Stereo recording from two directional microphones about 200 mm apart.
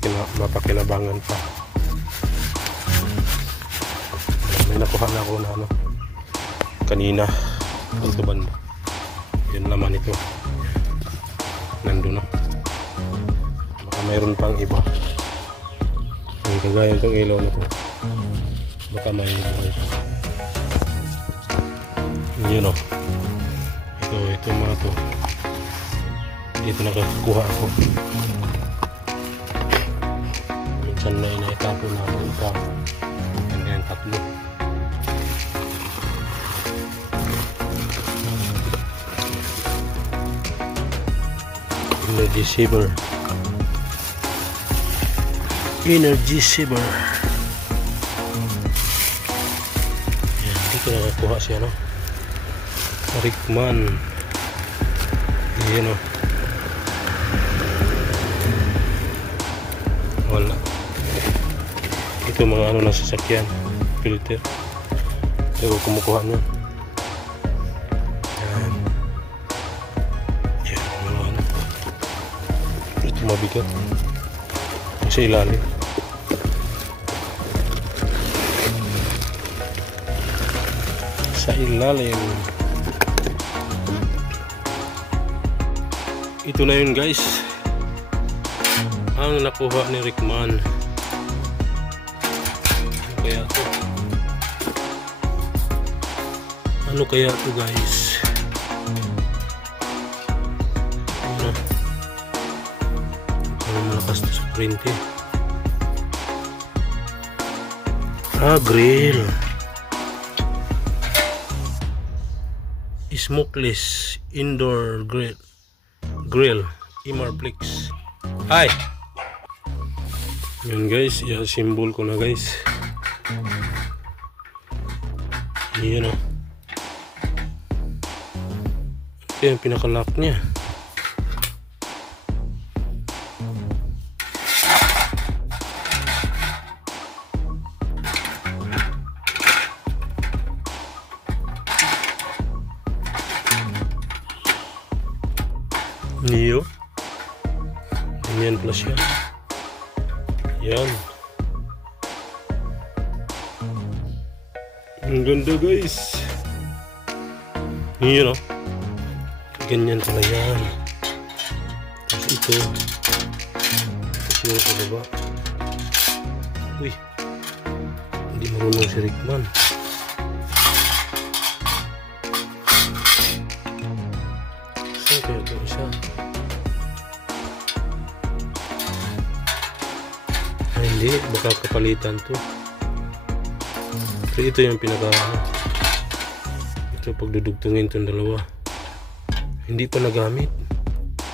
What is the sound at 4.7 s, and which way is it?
Speech, 15° right (ahead or behind).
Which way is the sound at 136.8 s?
Centre (ahead or behind).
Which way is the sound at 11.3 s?
Centre (ahead or behind).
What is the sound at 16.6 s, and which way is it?
Speech, 50° right (ahead or behind).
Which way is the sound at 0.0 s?
Centre (ahead or behind).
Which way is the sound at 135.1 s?
Centre (ahead or behind).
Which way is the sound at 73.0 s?
Centre (ahead or behind).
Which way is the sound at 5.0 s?
Centre (ahead or behind).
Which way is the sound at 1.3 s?
Centre (ahead or behind).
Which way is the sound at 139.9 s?
Centre (ahead or behind).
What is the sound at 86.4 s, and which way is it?
Speech, 15° right (ahead or behind).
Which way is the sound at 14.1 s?
20° right (ahead or behind).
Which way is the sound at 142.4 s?
Centre (ahead or behind).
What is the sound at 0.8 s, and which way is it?
Speech, 10° right (ahead or behind).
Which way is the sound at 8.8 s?
Centre (ahead or behind).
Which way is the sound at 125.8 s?
45° right (ahead or behind).